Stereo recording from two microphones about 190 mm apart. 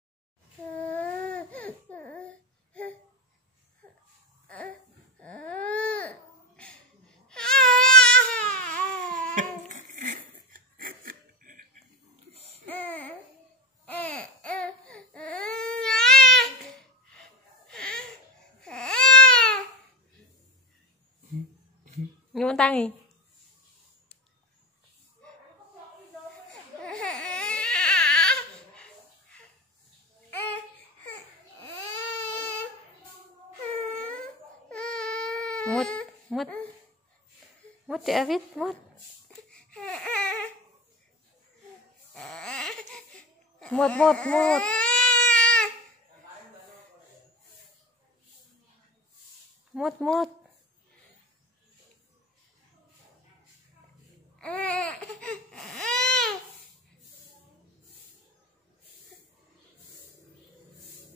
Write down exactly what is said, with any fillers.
Nyuwun tangi. Mut, mut. Mut Cik Afid, mut. Mut, mut, mut. Mut, mut.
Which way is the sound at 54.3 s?
5° left (ahead or behind).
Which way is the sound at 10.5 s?
50° right (ahead or behind).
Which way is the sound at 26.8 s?
5° left (ahead or behind).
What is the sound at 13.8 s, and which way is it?
Baby cry, 10° left (ahead or behind).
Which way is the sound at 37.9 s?
Centre (ahead or behind).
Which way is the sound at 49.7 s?
Centre (ahead or behind).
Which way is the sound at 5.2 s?
5° left (ahead or behind).